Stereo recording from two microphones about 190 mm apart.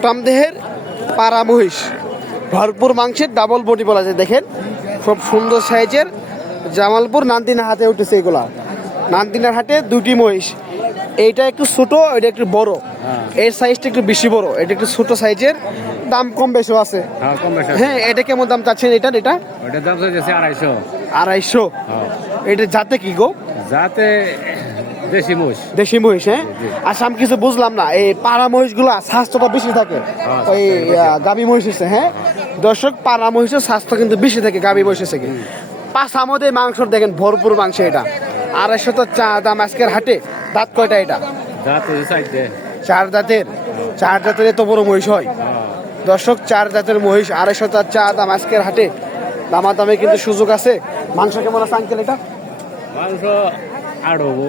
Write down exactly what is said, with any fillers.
রামদেহের পাড়া মহিষ, ভরপুর মাংসের ডাবল বডি বলা যায়। দেখেন খুব সুন্দর সাইজের জামালপুর নান্দিনা হাটে উঠেছে এগুলা। নান্দিনার হাটে দুটি মহিষ, এইটা একটু ছোটো, এটা একটু বড়। এর সাইজটা একটু বেশি বড়, এটা একটু ছোটো সাইজের, দাম কম বেশিও আছে। হ্যাঁ, এটা কেমন দাম চাচ্ছেন? এটা এটা এটার দাম চাইছে আড়াইশো। আড়াইশো? এটা জাতে কি গো? জাতে দেশি মহিষ। দেশি মহিষ, হ্যাঁ। আচ্ছা, আমি কিছু বুঝলাম না, এই পাড়া মহিষগুলো স্বাস্থ্যটা বেশি থাকে ওই গাভী মহিষের চেয়ে। হ্যাঁ দর্শক, পাড়া মহিষের স্বাস্থ্য কিন্তু বেশি থাকে গাভী মহিষের থেকে। পাঁচা মধ্যে মাংস দেখেন, ভরপুর মাংস। এটা আড়াইশো তো চা দাম আজকের হাটে। দাঁত কয়টা এটা? চার দাঁতের। চার দাঁতের এত বড় মহিষ হয় দর্শক? চার দাঁতের মহিষ আড়াইশো তার চা দাম আজকের হাটে। দামাদামে কিন্তু সুযোগ আছে। মাংস কেমন আছে আঙ্কেল এটা? মাংস আড়ো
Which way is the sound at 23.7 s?
60° left (ahead or behind).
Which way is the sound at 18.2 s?
Centre (ahead or behind).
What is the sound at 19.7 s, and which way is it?
A man's voice, 60° left (ahead or behind).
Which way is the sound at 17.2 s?
65° left (ahead or behind).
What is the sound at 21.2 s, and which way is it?
Speech, 5° left (ahead or behind).